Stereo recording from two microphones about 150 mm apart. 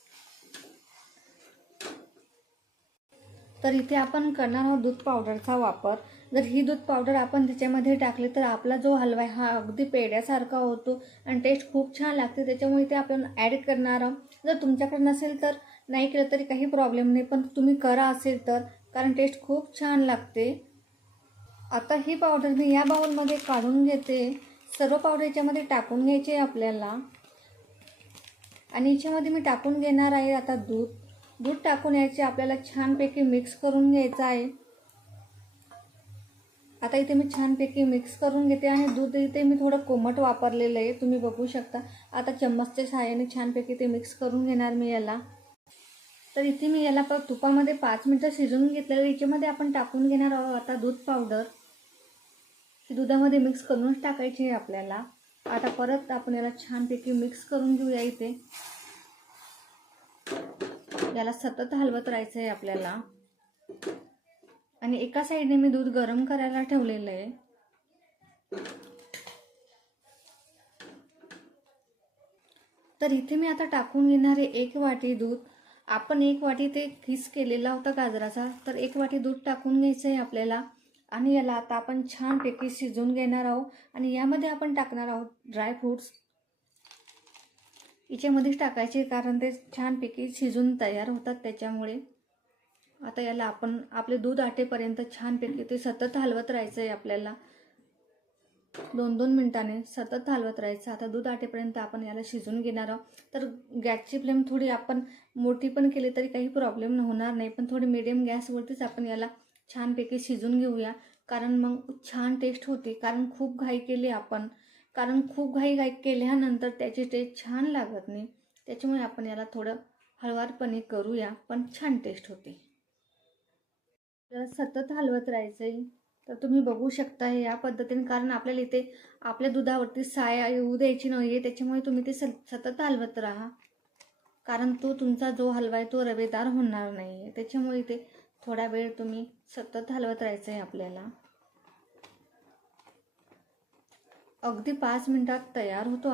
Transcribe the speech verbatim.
तर इथे आपण करणार आहोत दूध पावडरचा वापर। जर ही दूध पावडर आपण त्याच्यामध्ये टाकली तर आपला जो हलवा आहे हा अगदी पेढ्यासारखा होतो आणि टेस्ट खूप छान लागते। त्याच्यामुळे ते आपण ॲड करणार आहोत। जर तुमच्याकडे नसेल तर नाही केलं तरी काही प्रॉब्लेम नाही, पण तुम्ही करा असेल तर, कारण टेस्ट खूप छान लागते। आता ही पावडर मी या बाउलमध्ये काढून घेते। सर्व पावडर याच्यामध्ये टाकून घ्यायची आहे आपल्याला आणि याच्यामध्ये मी टाकून घेणार आहे आता दूध। दूध टाकून यायचे आपल्याला छानपैकी मिक्स करून घ्यायचं आहे। आता इथे मी छानपैकी मिक्स करून घेते आणि दूध इथे मी थोडं कोमट वापरलेलं आहे, तुम्ही बघू शकता। आता चम्मचच्या सहाय्याने छानपैकी ते मिक्स करून घेणार मी याला। तर इथे मी याला पण तुपामध्ये पाच मिनिटं शिजवून घेतलेलं। याच्यामध्ये आपण टाकून घेणार आहोत आता दूध पावडर। ही दुधामध्ये मिक्स करूनच टाकायची आहे आपल्याला। आता परत आपण याला छानपैकी मिक्स करून घेऊया। इथे याला सतत हलवत राहायचं आहे आपल्याला आणि एका साईडने मी दूध गरम करायला ठेवलेलं आहे। तर इथे मी आता टाकून घेणार आहे एक वाटी दूध। आपण एक वाटी ते खीस केलेला होता गाजराचा, तर एक वाटी दूध टाकून घ्यायचं आहे आपल्याला आणि याला आता आपण छानपैकी शिजवून घेणार आहोत। आणि यामध्ये आपण टाकणार आहोत ड्रायफ्रूट्स। याच्यामध्येच टाकायचे कारण ते छानपैकी शिजून तयार होतात त्याच्यामुळे। आता याला आपण आपले दूध आटेपर्यंत छानपैकी ते सतत हलवत राहायचं आहे आपल्याला। दोन दोन मिनिटांनी सतत हलवत राहायचं। आता दूध आटेपर्यंत आपण याला शिजवून घेणार आहोत। तर गॅसची फ्लेम थोडी आपण मोठी पण केली तरी काही प्रॉब्लेम होणार नाही, पण थोडी मीडियम गॅसवरतीच आपण याला छानपैकी शिजून घेऊया, कारण मग छान टेस्ट होते। कारण खूप घाई केली आपण, कारण खूप घाई घाई केल्यानंतर त्याची टेस्ट छान लागत नाही, त्याच्यामुळे आपण याला थोडं हळवारपणे करूया, पण छान टेस्ट होते। याला सतत हलवत राहायचं आहे। तर तुम्ही बघू शकता या पद्धतीने, कारण आपल्याला इथे आपल्या दुधावरती साय येऊ द्यायची नाही आहे, त्याच्यामुळे तुम्ही ते सतत हलवत राहा, कारण तो तुमचा जो हलवा आहे तो रवेदार होणार नाही आहे। त्याच्यामुळे इथे थोडा वेळ तुम्ही सतत हलवत राहायचं आहे आपल्याला। अगदी पाच मिनिटात तयार होतो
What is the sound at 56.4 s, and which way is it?
Speech, 30° right (ahead or behind).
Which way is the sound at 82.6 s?
40° right (ahead or behind).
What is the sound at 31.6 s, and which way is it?
A woman's voice, 30° right (ahead or behind).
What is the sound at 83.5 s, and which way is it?
Speech, 45° right (ahead or behind).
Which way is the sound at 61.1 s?
40° right (ahead or behind).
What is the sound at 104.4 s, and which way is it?
Speech, 40° right (ahead or behind).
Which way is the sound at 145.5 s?
40° right (ahead or behind).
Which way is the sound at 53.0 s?
40° right (ahead or behind).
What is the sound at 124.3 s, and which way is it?
Speech, 40° right (ahead or behind).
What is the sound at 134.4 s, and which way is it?
A woman's voice, 40° right (ahead or behind).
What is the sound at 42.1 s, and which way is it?
Speech, 30° right (ahead or behind).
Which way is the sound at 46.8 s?
40° right (ahead or behind).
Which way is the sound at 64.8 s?
45° right (ahead or behind).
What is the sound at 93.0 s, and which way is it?
A woman's voice, 45° right (ahead or behind).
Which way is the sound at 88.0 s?
45° right (ahead or behind).